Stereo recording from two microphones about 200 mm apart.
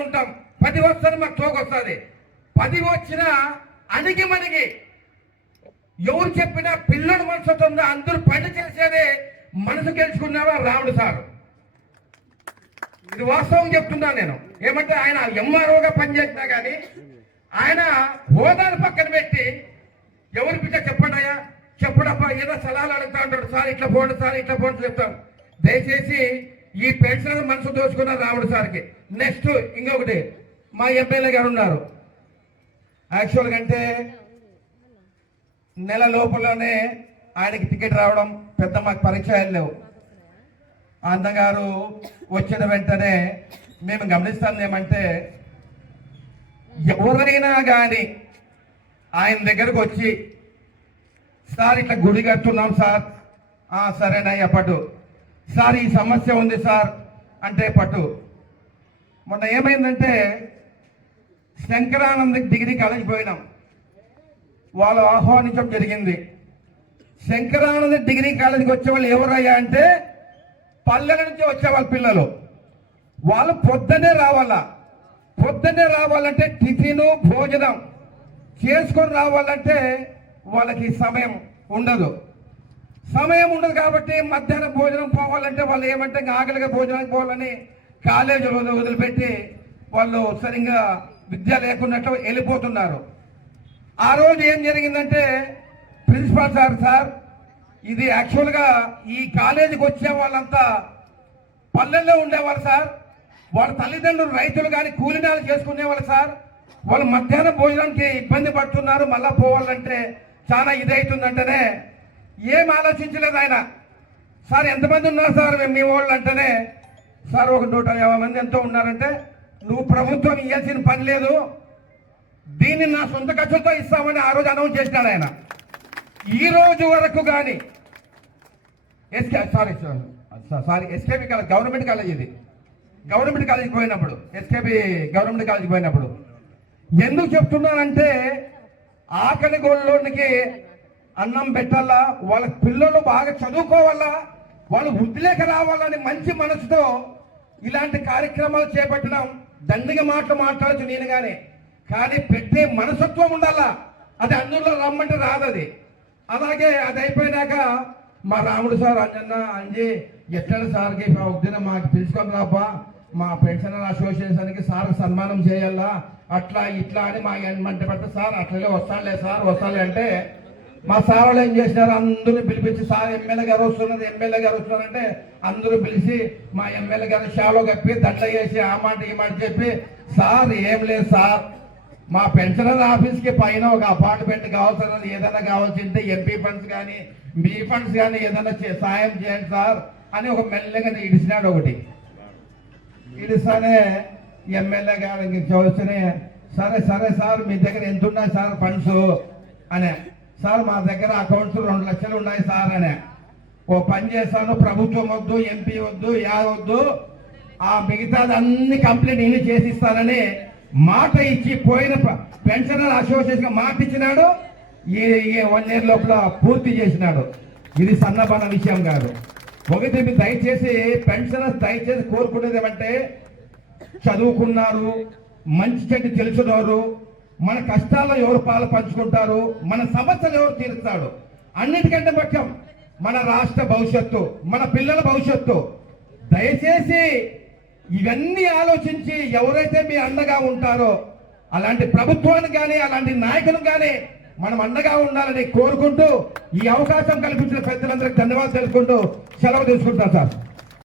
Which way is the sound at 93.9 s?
50° right (ahead or behind).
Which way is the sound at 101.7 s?
50° right (ahead or behind).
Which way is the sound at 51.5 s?
50° right (ahead or behind).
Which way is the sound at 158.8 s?
45° right (ahead or behind).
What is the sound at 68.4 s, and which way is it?
A man's voice, 50° right (ahead or behind).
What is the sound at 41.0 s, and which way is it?
A man's voice, 50° right (ahead or behind).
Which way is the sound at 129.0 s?
50° right (ahead or behind).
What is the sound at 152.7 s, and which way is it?
A man's voice, 50° right (ahead or behind).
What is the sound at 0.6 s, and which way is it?
A man's voice, 50° right (ahead or behind).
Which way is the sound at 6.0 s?
45° right (ahead or behind).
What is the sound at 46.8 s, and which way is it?
A man's voice, 50° right (ahead or behind).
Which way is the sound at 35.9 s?
50° right (ahead or behind).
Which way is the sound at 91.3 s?
50° right (ahead or behind).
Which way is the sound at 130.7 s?
50° right (ahead or behind).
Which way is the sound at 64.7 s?
50° right (ahead or behind).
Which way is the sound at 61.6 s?
50° right (ahead or behind).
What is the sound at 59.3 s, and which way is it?
A man's voice, 50° right (ahead or behind).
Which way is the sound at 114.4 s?
50° right (ahead or behind).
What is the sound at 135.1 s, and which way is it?
A man's voice, 50° right (ahead or behind).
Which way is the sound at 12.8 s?
50° right (ahead or behind).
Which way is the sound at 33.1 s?
50° right (ahead or behind).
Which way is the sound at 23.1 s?
50° right (ahead or behind).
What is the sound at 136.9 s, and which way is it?
A man's voice, 50° right (ahead or behind).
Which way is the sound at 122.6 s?
50° right (ahead or behind).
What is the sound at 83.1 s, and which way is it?
A man's voice, 50° right (ahead or behind).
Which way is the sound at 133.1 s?
50° right (ahead or behind).